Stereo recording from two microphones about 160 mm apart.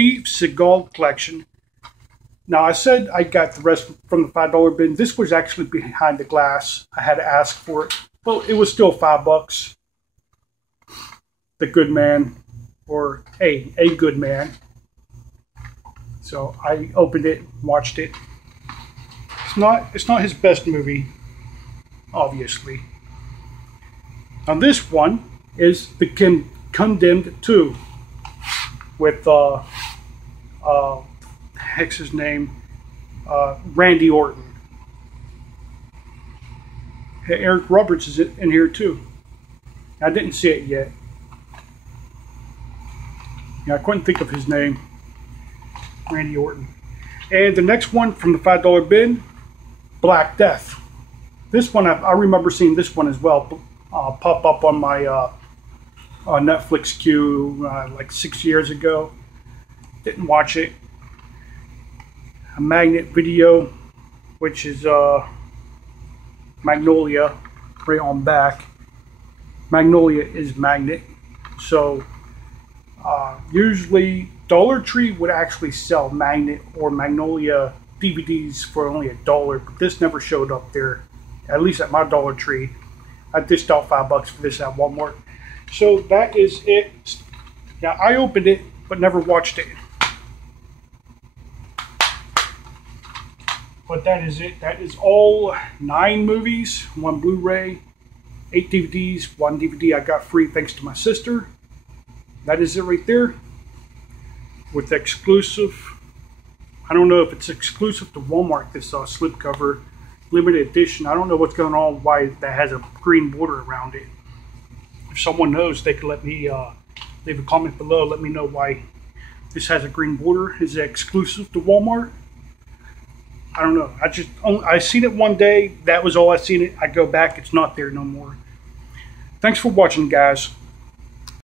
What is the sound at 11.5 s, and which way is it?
Speech, 15° left (ahead or behind).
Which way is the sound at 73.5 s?
15° left (ahead or behind).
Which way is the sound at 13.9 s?
20° left (ahead or behind).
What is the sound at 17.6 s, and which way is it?
Speech, 5° left (ahead or behind).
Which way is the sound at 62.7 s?
10° left (ahead or behind).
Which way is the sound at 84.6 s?
Centre (ahead or behind).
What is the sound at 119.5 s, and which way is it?
Speech, 20° left (ahead or behind).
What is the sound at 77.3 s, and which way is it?
Speech, 20° left (ahead or behind).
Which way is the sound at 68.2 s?
30° left (ahead or behind).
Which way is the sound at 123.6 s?
10° left (ahead or behind).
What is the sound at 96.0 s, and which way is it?
A man's voice, 15° left (ahead or behind).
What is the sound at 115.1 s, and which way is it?
Speech, 10° right (ahead or behind).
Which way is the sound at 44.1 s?
10° right (ahead or behind).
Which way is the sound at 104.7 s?
5° left (ahead or behind).